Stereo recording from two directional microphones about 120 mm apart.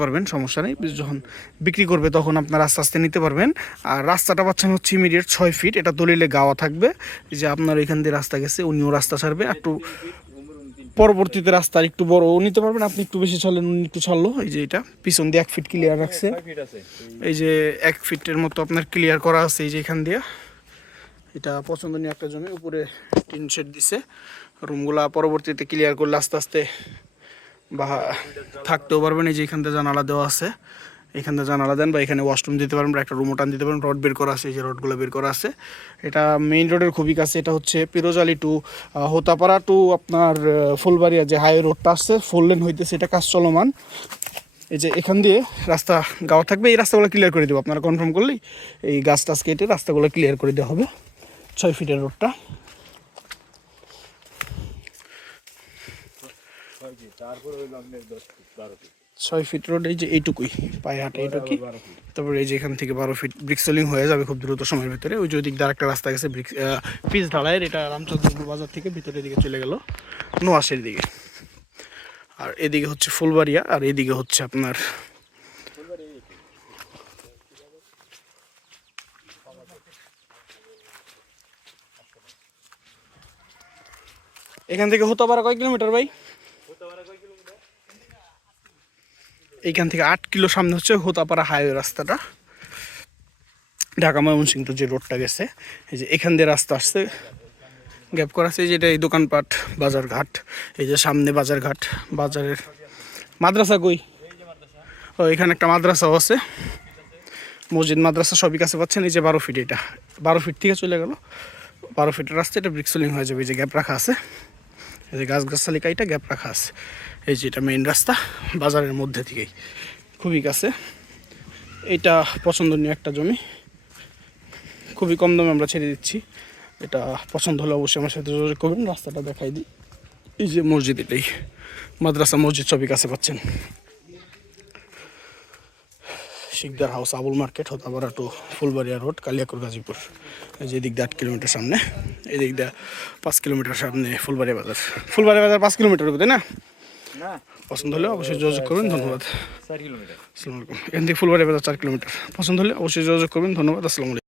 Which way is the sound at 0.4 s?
40° right (ahead or behind).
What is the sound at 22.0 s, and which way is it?
Speech, 30° left (ahead or behind).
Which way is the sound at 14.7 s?
Centre (ahead or behind).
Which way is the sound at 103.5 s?
50° right (ahead or behind).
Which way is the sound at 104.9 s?
15° right (ahead or behind).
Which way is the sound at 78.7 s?
10° right (ahead or behind).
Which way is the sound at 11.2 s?
65° right (ahead or behind).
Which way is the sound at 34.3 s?
5° right (ahead or behind).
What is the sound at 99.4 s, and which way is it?
Speech, 20° right (ahead or behind).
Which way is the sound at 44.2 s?
90° right.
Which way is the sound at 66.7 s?
Centre (ahead or behind).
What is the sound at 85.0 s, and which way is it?
Speech, 35° right (ahead or behind).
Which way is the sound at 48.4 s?
55° right (ahead or behind).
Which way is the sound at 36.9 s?
45° right (ahead or behind).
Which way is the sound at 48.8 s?
30° right (ahead or behind).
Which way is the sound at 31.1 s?
25° right (ahead or behind).